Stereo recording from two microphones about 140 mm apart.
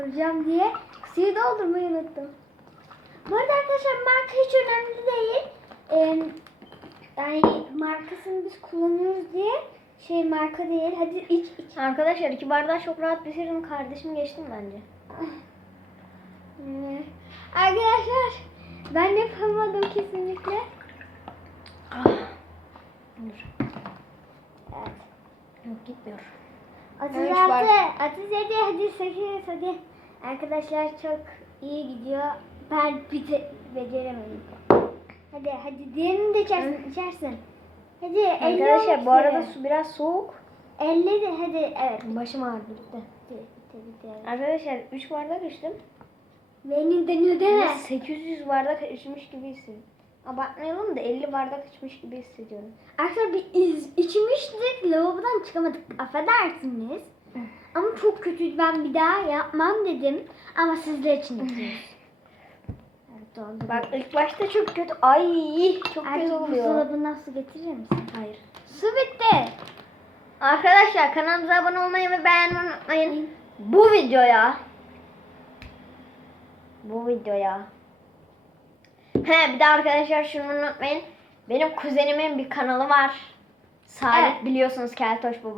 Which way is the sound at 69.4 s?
25° right (ahead or behind).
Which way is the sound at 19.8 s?
10° left (ahead or behind).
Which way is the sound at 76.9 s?
5° left (ahead or behind).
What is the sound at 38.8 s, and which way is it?
A woman's voice, 5° left (ahead or behind).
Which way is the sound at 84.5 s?
5° left (ahead or behind).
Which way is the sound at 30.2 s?
15° right (ahead or behind).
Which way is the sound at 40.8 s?
15° right (ahead or behind).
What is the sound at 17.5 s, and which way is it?
Speech, 20° right (ahead or behind).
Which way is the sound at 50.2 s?
Centre (ahead or behind).